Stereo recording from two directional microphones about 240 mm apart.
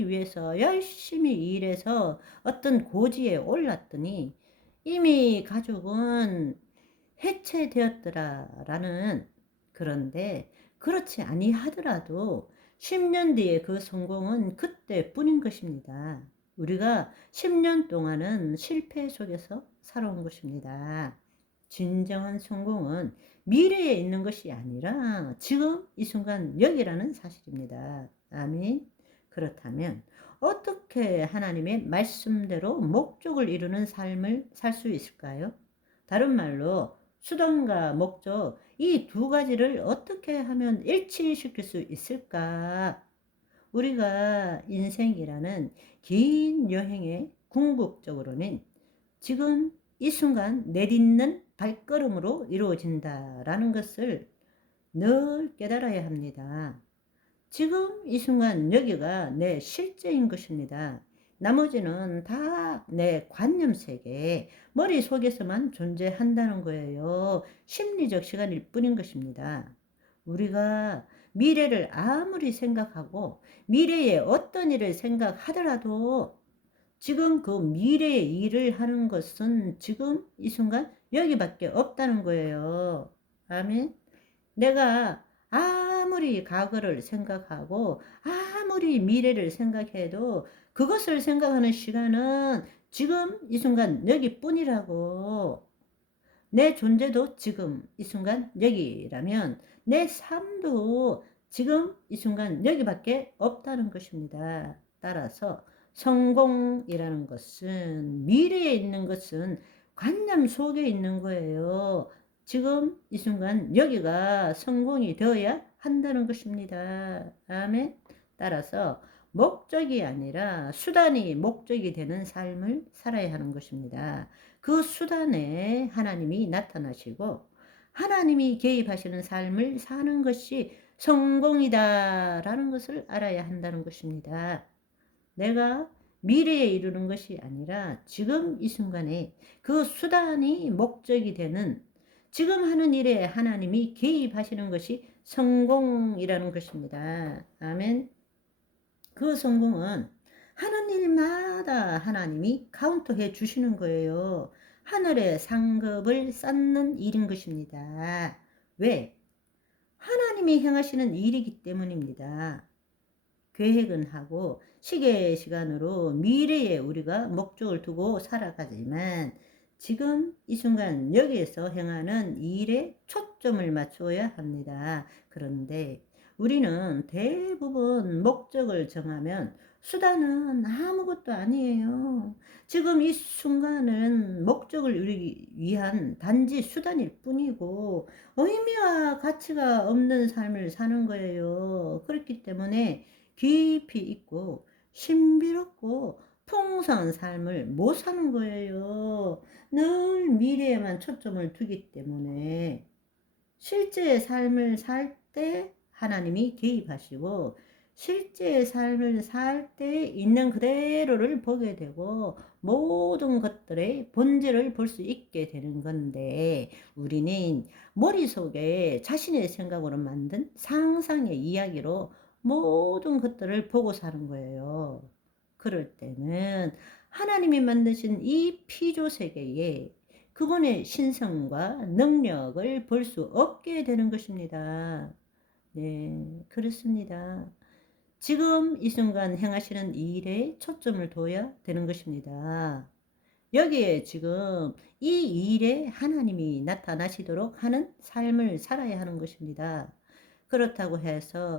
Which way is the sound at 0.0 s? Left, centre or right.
Left.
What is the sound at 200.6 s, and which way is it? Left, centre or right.
Speech, left.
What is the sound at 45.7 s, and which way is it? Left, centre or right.
Speech, left.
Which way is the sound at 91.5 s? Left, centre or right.
Left.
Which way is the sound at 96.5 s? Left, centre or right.
Left.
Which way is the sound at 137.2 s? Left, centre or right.
Left.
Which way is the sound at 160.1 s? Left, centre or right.
Left.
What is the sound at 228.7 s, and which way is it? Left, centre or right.
Speech, left.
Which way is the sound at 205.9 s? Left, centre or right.
Left.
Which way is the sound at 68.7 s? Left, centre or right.
Left.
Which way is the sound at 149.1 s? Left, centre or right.
Left.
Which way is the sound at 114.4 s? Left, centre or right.
Left.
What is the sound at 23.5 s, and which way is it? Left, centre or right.
A woman's voice, left.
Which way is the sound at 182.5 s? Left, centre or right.
Left.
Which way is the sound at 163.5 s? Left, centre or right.
Left.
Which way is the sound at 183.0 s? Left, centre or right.
Left.